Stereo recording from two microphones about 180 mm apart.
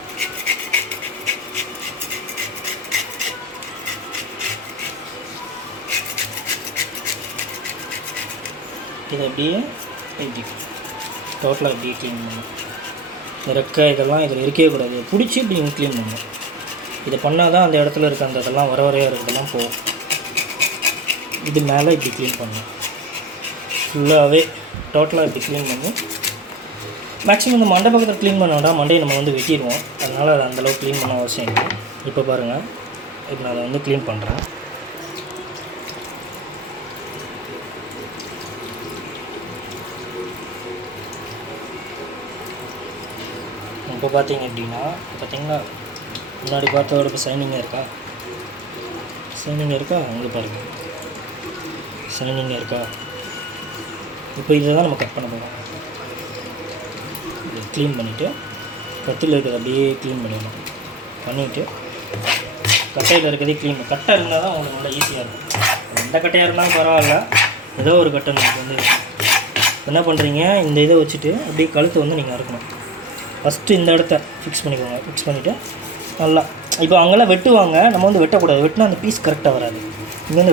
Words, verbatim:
இதை அப்படியே இப்படி டோட்டலாக அப்படியே க்ளீன் பண்ணணும். ரெக்கை இதெல்லாம் இதில் இருக்கவே கூடாது. பிடிச்சி இப்படி க்ளீன் பண்ணணும். இதை பண்ணால் தான் அந்த இடத்துல இருக்க அந்த இதெல்லாம் வர வரையாக இருக்கிறதெல்லாம் போகும். இது மேலே இப்படி க்ளீன் பண்ணணும். ஃபுல்லாகவே டோட்டலாக இப்படி க்ளீன் பண்ணி மேக்ஸிமம் இந்த மண்டை பக்கத்தில் க்ளீன் பண்ண வேண்டாம். மண்டையை நம்ம வந்து வெட்டிடுவோம். அதனால் அதை அந்தளவுக்கு க்ளீன் பண்ண அவசியம் இல்லை. இப்போ பாருங்கள், இப்போ நான் அதை வந்து க்ளீன் பண்ணுறேன். இப்போ பார்த்தீங்க அப்படின்னா பார்த்தீங்களா, முன்னாடி பார்த்ததோட இப்போ சைனிங்காக இருக்கா சைனிங்காக இருக்கா அங்கே பாருங்கள், சைனிங்காக இருக்கா. இப்போ இதை தான் நம்ம கட் பண்ண போகிறோம். இதை க்ளீன் பண்ணிவிட்டு கத்தியில் இருக்கிறத அப்படியே க்ளீன் பண்ணிடணும். பண்ணிவிட்டு கட்டையில் இருக்கிறதே க்ளீன் பண்ணி, கட்டை இருந்தால் தான் உங்களுக்கு நல்லா ஈஸியாக இருக்கும். எந்த கட்டையாக இருந்தாலும் பரவாயில்ல, ஏதோ ஒரு கட்டை நமக்கு வந்து என்ன பண்ணுறீங்க, இந்த இதை வச்சுட்டு அப்படியே கழுத்தை வந்து நீங்கள் அறுக்கணும். ஃபஸ்ட்டு இந்த இடத்த ஃபிக்ஸ் பண்ணிக்கோங்க. ஃபிக்ஸ் பண்ணிவிட்டு நல்லா இப்போ அங்கெல்லாம் வெட்டுவாங்க, நம்ம வந்து வெட்டக்கூடாது. வெட்டினா அந்த பீஸ் கரெக்டாக வராது. இங்கே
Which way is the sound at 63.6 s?
40° right (ahead or behind).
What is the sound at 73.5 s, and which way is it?
Speech, 45° right (ahead or behind).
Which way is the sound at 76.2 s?
45° right (ahead or behind).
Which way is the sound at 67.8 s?
45° right (ahead or behind).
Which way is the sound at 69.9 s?
50° right (ahead or behind).